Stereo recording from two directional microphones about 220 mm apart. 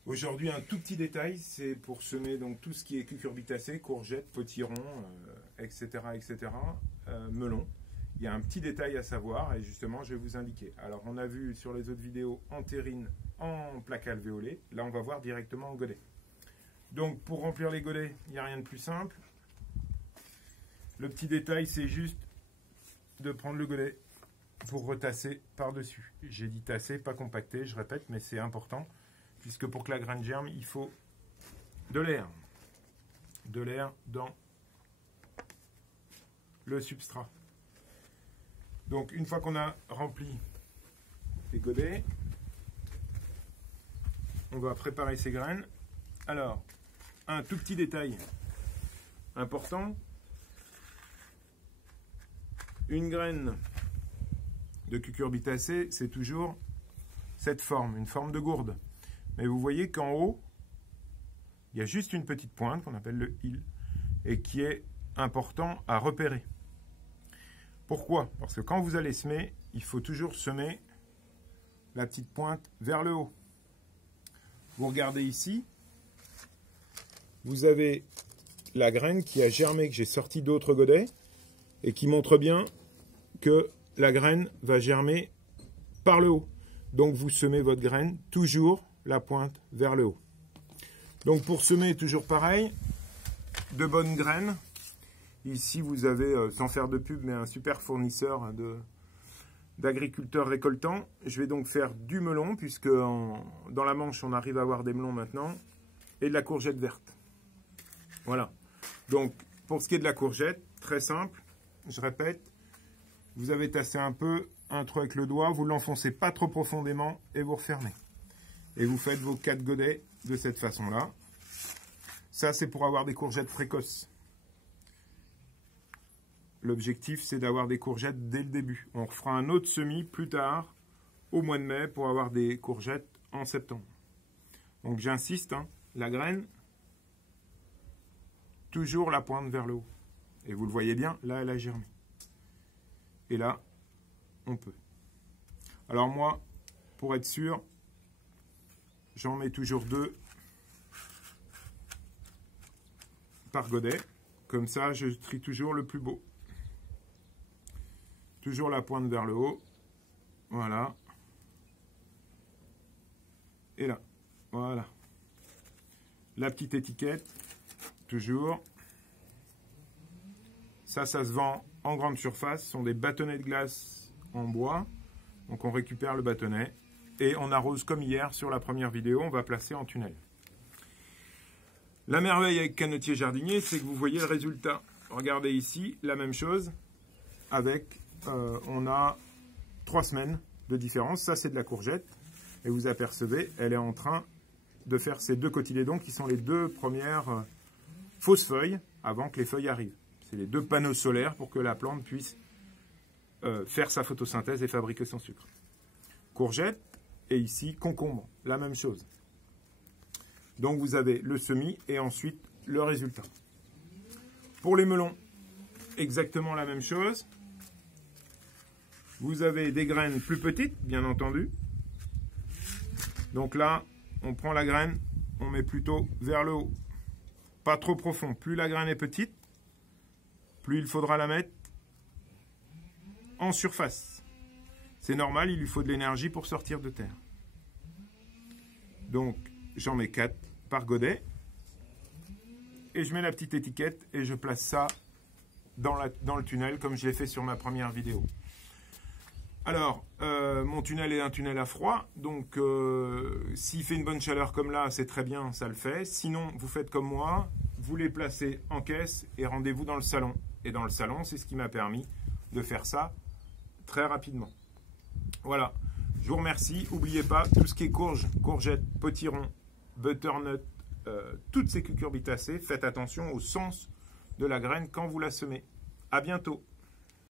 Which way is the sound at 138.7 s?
10° right (ahead or behind).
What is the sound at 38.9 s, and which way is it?
Speech, centre (ahead or behind).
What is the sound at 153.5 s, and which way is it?
Speech, 10° right (ahead or behind).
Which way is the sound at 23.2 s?
5° right (ahead or behind).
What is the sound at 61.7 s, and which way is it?
Speech, 5° right (ahead or behind).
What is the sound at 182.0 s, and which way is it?
A man's voice, centre (ahead or behind).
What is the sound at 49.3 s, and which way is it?
Speech, 5° right (ahead or behind).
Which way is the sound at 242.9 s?
5° right (ahead or behind).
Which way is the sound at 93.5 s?
Centre (ahead or behind).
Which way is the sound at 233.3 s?
Centre (ahead or behind).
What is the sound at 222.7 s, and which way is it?
Speech, centre (ahead or behind).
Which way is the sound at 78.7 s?
35° right (ahead or behind).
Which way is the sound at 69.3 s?
5° right (ahead or behind).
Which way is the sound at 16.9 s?
5° right (ahead or behind).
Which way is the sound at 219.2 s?
10° right (ahead or behind).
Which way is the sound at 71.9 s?
20° right (ahead or behind).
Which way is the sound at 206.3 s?
10° right (ahead or behind).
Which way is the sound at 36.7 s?
5° right (ahead or behind).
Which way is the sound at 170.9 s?
10° right (ahead or behind).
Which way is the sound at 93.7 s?
15° right (ahead or behind).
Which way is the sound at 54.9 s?
Centre (ahead or behind).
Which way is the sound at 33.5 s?
5° right (ahead or behind).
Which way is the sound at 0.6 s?
Centre (ahead or behind).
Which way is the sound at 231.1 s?
Centre (ahead or behind).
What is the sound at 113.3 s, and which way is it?
Speech, 15° right (ahead or behind).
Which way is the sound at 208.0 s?
20° right (ahead or behind).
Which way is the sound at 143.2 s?
10° right (ahead or behind).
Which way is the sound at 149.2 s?
10° right (ahead or behind).